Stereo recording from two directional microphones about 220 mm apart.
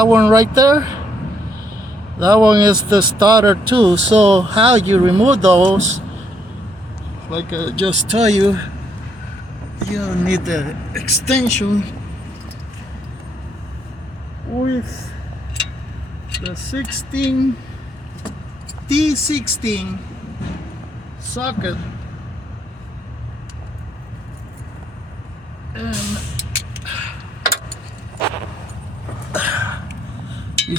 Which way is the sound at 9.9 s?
Centre (ahead or behind).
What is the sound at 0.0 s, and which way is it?
Speech, 10° right (ahead or behind).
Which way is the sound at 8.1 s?
30° right (ahead or behind).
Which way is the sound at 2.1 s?
20° right (ahead or behind).